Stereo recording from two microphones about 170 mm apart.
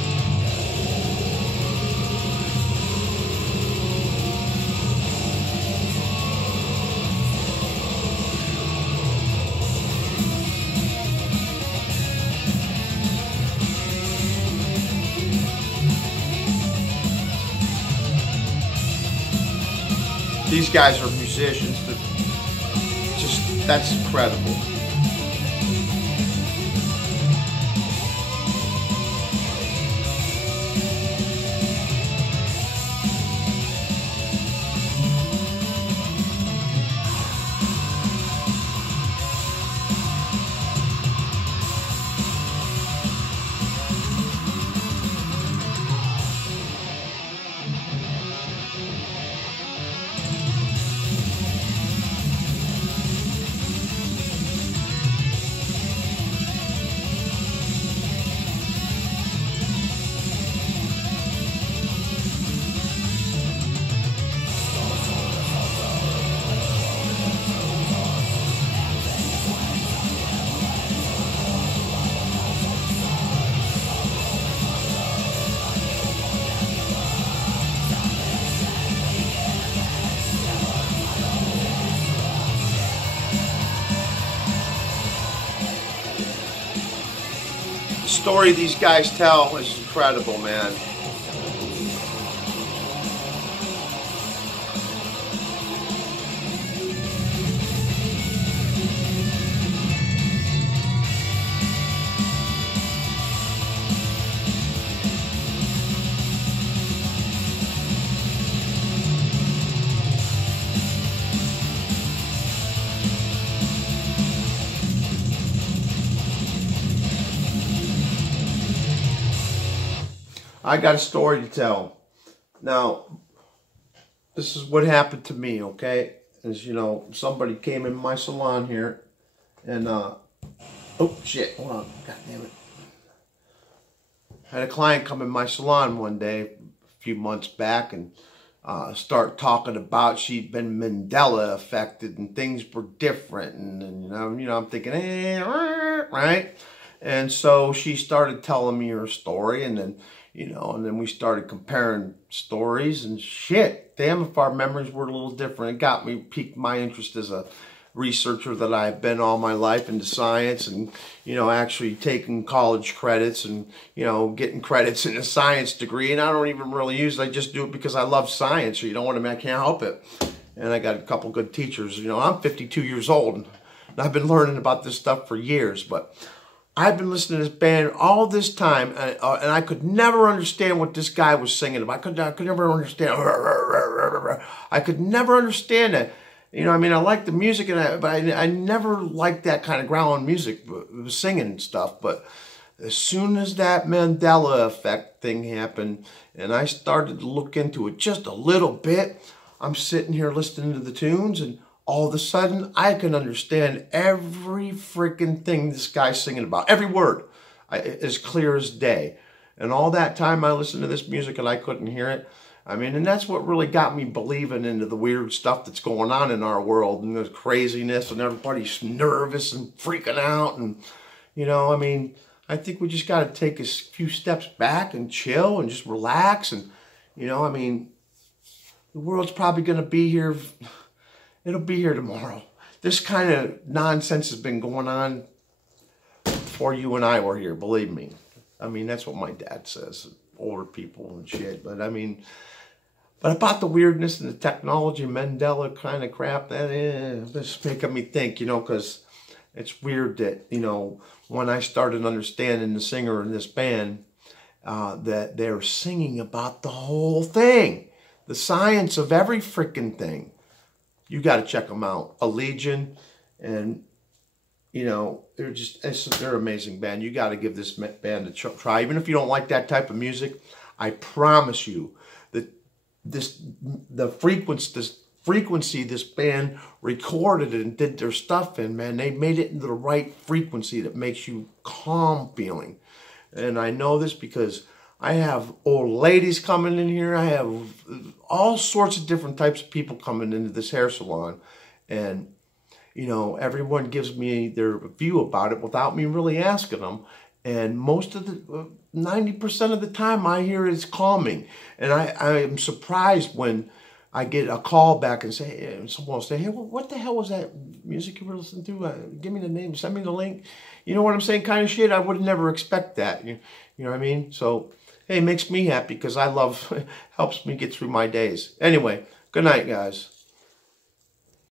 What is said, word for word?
These guys are musicians. That just, that's incredible. The story these guys tell is incredible, man. I got a story to tell. Now, this is what happened to me, okay? As you know, somebody came in my salon here, and, uh, oh, shit, hold on, God damn it. I had a client come in my salon one day, a few months back, and uh, start talking about she'd been Mandela affected, and things were different, and, and you know, you know, I'm thinking, eh, right? And so she started telling me her story, and then, you know, and then we started comparing stories, and shit, damn if our memories were a little different. It got me, piqued my interest as a researcher that I've been all my life into science, and, you know, actually taking college credits and, you know, getting credits in a science degree. And I don't even really use it. I just do it because I love science, so you don't want to, I can't help it. And I got a couple good teachers. You know, I'm fifty-two years old, and I've been learning about this stuff for years, but I've been listening to this band all this time, and, uh, and I could never understand what this guy was singing about. I could, I could never understand. I could never understand it. You know, I mean, I like the music, and I, but I, I never liked that kind of growling music, singing stuff. But as soon as that Mandela effect thing happened, and I started to look into it just a little bit, I'm sitting here listening to the tunes, and all of a sudden, I can understand every freaking thing this guy's singing about. Every word, I, as clear as day. And all that time I listened to this music and I couldn't hear it. I mean, and that's what really got me believing into the weird stuff that's going on in our world, and the craziness, and everybody's nervous and freaking out. And, you know, I mean, I think we just got to take a few steps back and chill and just relax. And, you know, I mean, the world's probably going to be here. It'll be here tomorrow. This kind of nonsense has been going on before you and I were here, believe me. I mean, that's what my dad says, older people and shit. But I mean, but about the weirdness and the technology, Mandela kind of crap, that is just making me think, you know, because it's weird that, you know, when I started understanding the singer in this band, uh, that they're singing about the whole thing, the science of every freaking thing. You got to check them out, Allegiant, and you know they're just it's, they're an amazing band. You got to give this band a try, even if you don't like that type of music. I promise you that this the frequency this frequency this band recorded and did their stuff in, man, they made it into the right frequency that makes you calm feeling. And I know this because I have old ladies coming in here. I have all sorts of different types of people coming into this hair salon. And, you know, everyone gives me their view about it without me really asking them. And most of the, ninety percent of the time I hear it's calming. And I, I am surprised when I get a call back and say, and someone will say, hey, well, what the hell was that music you were listening to? Uh, give me the name, send me the link. You know what I'm saying? Kind of shit. I would never expect that. You, you know what I mean? So, hey, it makes me happy because I love, helps me get through my days. Anyway, good night, guys.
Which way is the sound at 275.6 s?
Centre (ahead or behind).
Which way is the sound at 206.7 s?
Centre (ahead or behind).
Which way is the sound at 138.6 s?
5° left (ahead or behind).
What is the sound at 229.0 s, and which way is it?
Speech, centre (ahead or behind).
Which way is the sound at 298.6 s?
5° left (ahead or behind).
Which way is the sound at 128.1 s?
25° right (ahead or behind).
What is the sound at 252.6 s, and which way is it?
Speech, 5° left (ahead or behind).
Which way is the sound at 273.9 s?
Centre (ahead or behind).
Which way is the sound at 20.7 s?
Centre (ahead or behind).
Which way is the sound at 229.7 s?
5° left (ahead or behind).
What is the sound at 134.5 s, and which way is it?
Speech, 5° left (ahead or behind).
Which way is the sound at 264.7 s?
5° right (ahead or behind).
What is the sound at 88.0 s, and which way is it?
Speech, centre (ahead or behind).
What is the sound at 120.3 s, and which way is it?
Speech, 5° right (ahead or behind).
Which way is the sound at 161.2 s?
5° right (ahead or behind).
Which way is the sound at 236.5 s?
5° left (ahead or behind).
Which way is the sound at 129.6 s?
20° right (ahead or behind).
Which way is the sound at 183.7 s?
5° left (ahead or behind).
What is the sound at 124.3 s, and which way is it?
Speech, 5° right (ahead or behind).